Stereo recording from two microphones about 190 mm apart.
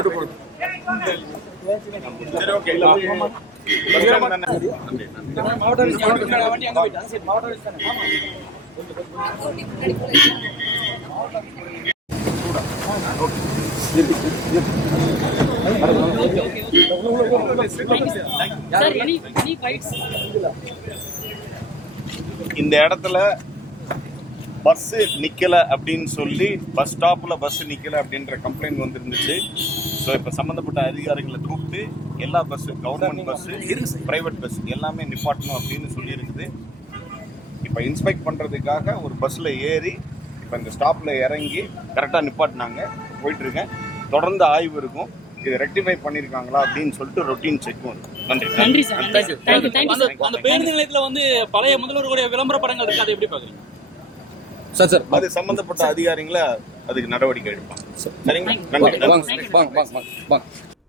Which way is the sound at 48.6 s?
35° left (ahead or behind).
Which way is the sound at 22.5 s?
Centre (ahead or behind).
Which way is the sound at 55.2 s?
5° right (ahead or behind).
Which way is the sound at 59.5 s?
60° right (ahead or behind).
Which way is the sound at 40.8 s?
5° left (ahead or behind).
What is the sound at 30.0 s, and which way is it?
Speech, centre (ahead or behind).